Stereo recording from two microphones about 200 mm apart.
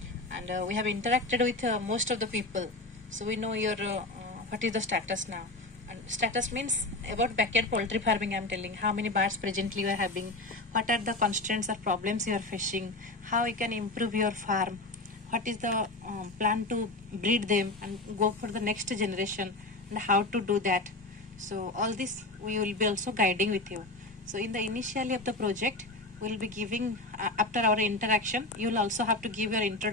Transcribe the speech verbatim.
and uh, we have interacted with uh, most of the people, so we know your uh, uh, what is the status now. And status means about backyard poultry farming. I am telling how many birds presently you are having, what are the constraints or problems you are facing, how you can improve your farm, what is the um, plan to breed them and go for the next generation, and how to do that. So all this we will be also guiding with you. So in the initially of the project, we will be giving, uh, after our interaction, you will also have to give your introduction.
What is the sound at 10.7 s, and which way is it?
A woman's voice, 40° right (ahead or behind).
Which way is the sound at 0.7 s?
70° right (ahead or behind).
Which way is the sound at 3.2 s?
70° right (ahead or behind).